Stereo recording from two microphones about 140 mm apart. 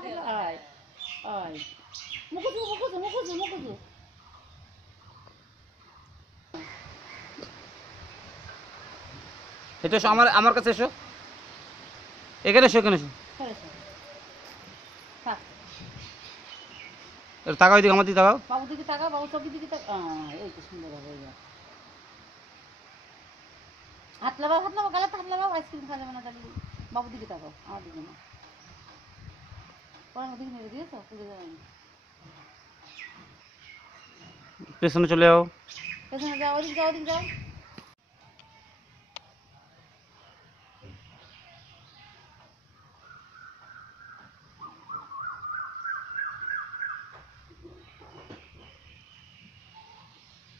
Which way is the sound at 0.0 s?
45° right (ahead or behind).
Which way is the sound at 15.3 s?
60° right (ahead or behind).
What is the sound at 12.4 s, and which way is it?
Speech, 5° right (ahead or behind).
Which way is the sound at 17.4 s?
10° right (ahead or behind).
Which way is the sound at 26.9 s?
30° right (ahead or behind).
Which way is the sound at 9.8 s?
5° right (ahead or behind).